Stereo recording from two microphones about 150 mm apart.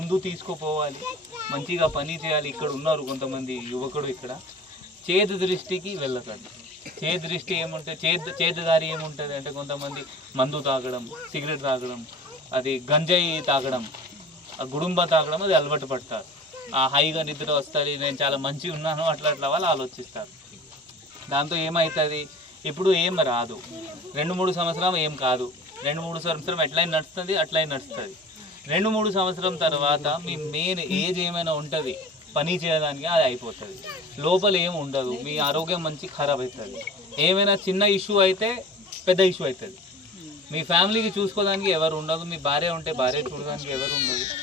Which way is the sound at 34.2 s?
40° right (ahead or behind).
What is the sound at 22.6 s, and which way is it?
A man's voice, 40° right (ahead or behind).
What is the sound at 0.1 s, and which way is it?
A man's voice, 40° right (ahead or behind).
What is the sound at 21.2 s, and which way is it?
Speech, 40° right (ahead or behind).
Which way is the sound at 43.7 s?
50° right (ahead or behind).